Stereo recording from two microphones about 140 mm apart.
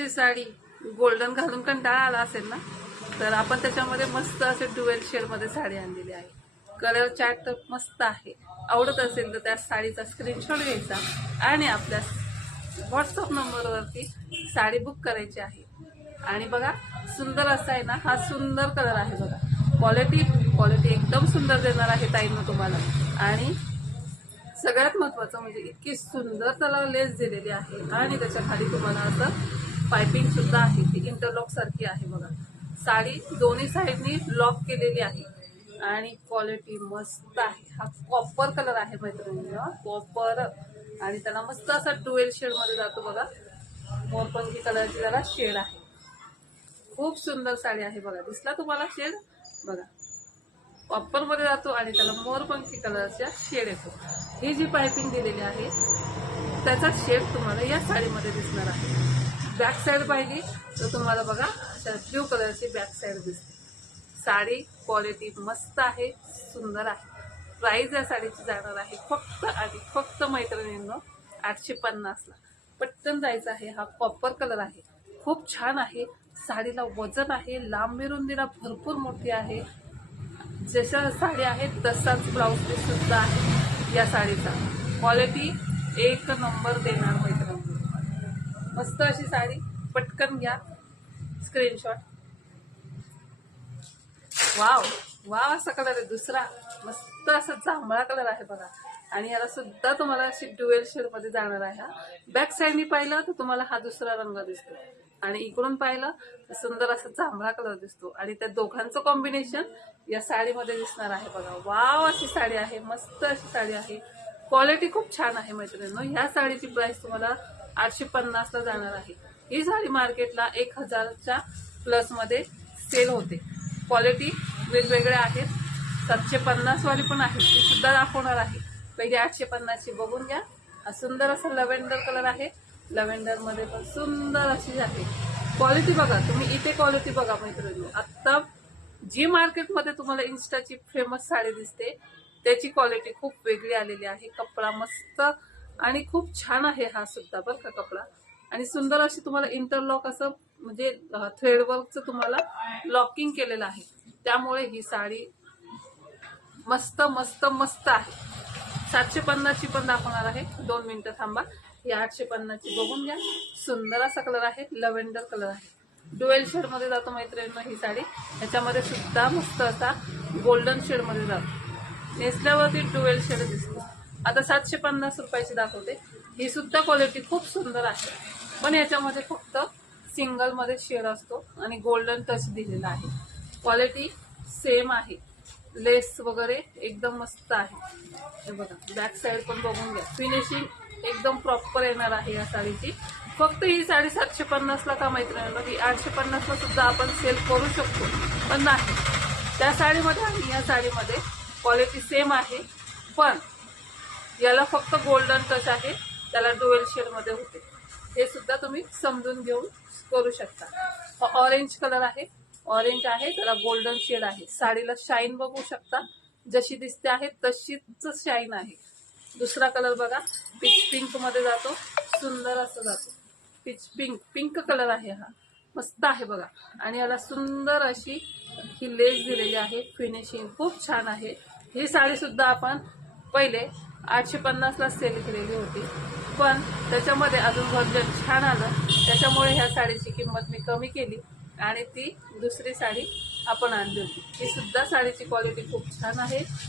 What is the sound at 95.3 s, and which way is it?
A woman's voice, 5° right (ahead or behind).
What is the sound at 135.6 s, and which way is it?
Speech, 20° right (ahead or behind).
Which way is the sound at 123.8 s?
10° right (ahead or behind).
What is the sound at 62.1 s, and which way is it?
A woman's voice, 15° right (ahead or behind).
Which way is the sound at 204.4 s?
10° right (ahead or behind).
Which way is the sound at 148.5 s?
15° right (ahead or behind).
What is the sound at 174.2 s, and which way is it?
A woman's voice, 10° right (ahead or behind).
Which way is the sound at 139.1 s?
15° right (ahead or behind).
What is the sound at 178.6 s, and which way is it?
A woman's voice, 15° right (ahead or behind).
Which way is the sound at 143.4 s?
10° right (ahead or behind).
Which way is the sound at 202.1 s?
Centre (ahead or behind).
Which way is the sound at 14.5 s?
10° right (ahead or behind).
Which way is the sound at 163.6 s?
15° right (ahead or behind).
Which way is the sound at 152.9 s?
5° right (ahead or behind).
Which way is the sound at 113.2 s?
15° right (ahead or behind).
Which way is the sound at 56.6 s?
10° right (ahead or behind).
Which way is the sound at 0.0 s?
10° right (ahead or behind).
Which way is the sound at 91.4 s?
10° right (ahead or behind).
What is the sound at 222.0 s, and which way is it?
Music, 70° left (ahead or behind).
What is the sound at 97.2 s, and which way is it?
A woman's voice, 15° right (ahead or behind).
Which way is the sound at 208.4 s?
15° right (ahead or behind).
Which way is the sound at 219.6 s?
10° right (ahead or behind).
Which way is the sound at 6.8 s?
10° right (ahead or behind).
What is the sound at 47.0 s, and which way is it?
A woman's voice, 15° right (ahead or behind).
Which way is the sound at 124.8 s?
5° right (ahead or behind).